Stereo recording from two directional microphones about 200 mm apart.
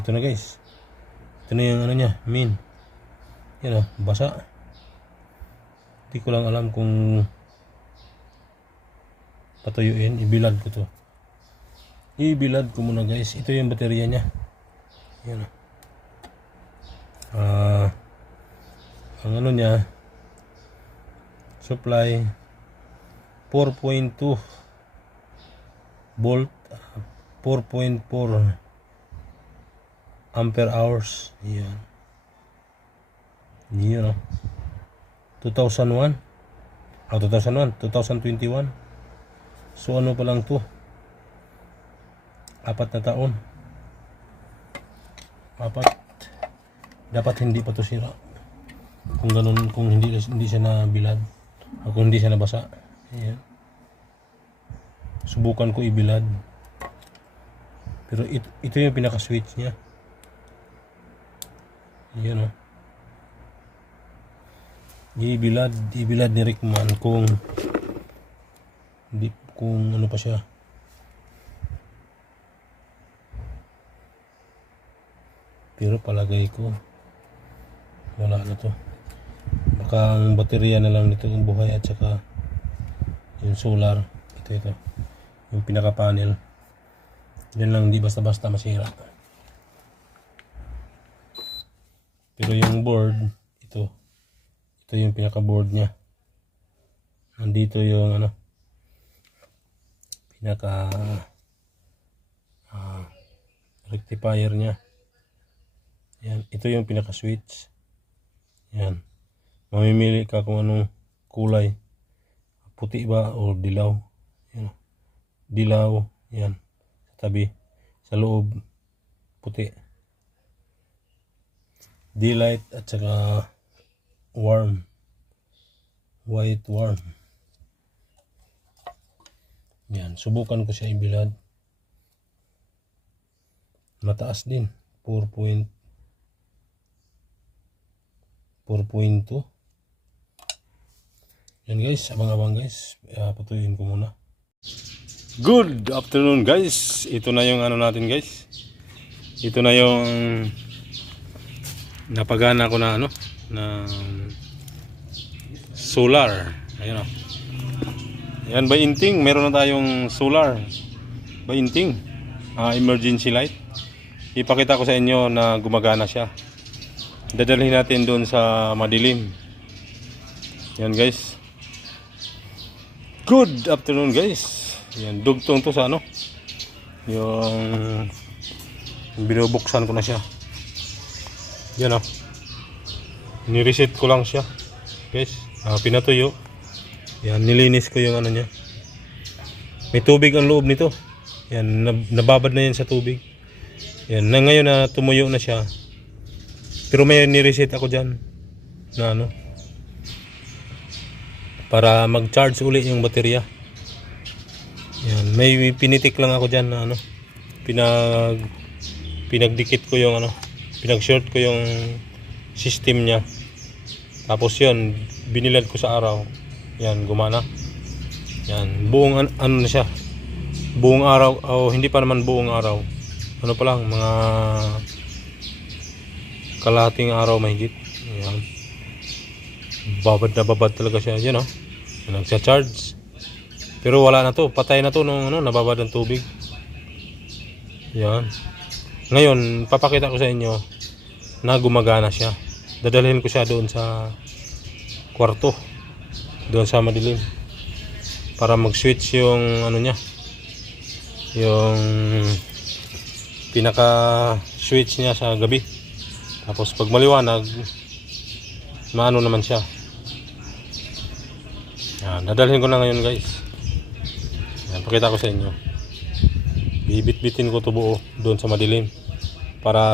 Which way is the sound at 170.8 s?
5° left (ahead or behind).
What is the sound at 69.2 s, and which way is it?
Speech, 20° right (ahead or behind).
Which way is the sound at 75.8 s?
25° right (ahead or behind).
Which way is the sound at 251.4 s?
Centre (ahead or behind).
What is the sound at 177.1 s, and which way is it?
Speech, centre (ahead or behind).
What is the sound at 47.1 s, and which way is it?
Speech, 10° right (ahead or behind).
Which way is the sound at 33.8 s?
15° right (ahead or behind).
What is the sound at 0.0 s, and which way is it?
Speech, 15° right (ahead or behind).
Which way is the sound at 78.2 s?
20° right (ahead or behind).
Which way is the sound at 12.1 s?
15° right (ahead or behind).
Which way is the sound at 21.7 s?
15° right (ahead or behind).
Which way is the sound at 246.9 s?
10° right (ahead or behind).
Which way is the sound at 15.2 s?
15° right (ahead or behind).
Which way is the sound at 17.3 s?
15° right (ahead or behind).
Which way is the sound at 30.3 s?
15° right (ahead or behind).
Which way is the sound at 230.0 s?
Centre (ahead or behind).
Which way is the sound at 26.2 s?
15° right (ahead or behind).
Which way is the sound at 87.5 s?
15° right (ahead or behind).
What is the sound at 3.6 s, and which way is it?
Speech, 15° right (ahead or behind).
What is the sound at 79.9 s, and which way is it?
Speech, 20° right (ahead or behind).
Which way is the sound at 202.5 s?
10° left (ahead or behind).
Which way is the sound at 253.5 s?
10° left (ahead or behind).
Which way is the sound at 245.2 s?
5° left (ahead or behind).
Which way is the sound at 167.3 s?
5° left (ahead or behind).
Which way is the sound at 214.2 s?
Centre (ahead or behind).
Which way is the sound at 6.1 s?
15° right (ahead or behind).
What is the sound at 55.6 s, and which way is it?
Speech, 10° right (ahead or behind).